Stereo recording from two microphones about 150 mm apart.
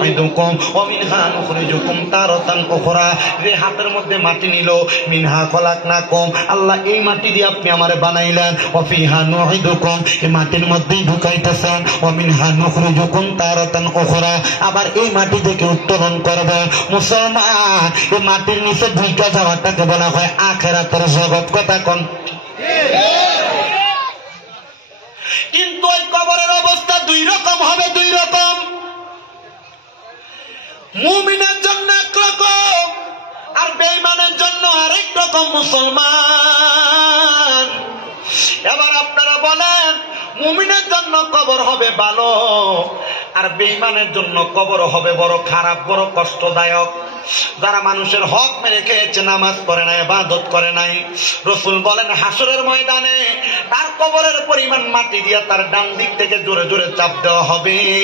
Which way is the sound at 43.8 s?
30° right (ahead or behind).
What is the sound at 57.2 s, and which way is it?
A man's voice, 60° left (ahead or behind).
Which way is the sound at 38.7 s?
60° left (ahead or behind).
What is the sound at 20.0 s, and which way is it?
A man's voice, 55° left (ahead or behind).